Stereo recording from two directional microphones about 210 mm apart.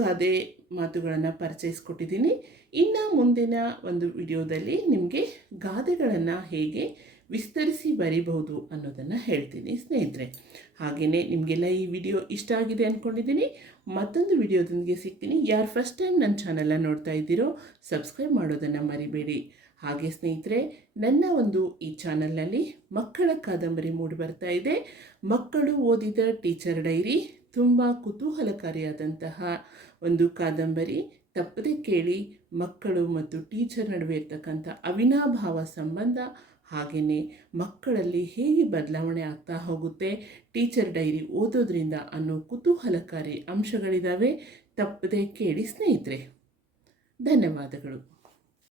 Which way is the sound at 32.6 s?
55° right (ahead or behind).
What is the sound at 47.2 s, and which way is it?
Speech, 55° right (ahead or behind).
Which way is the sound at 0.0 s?
50° right (ahead or behind).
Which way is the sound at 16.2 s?
55° right (ahead or behind).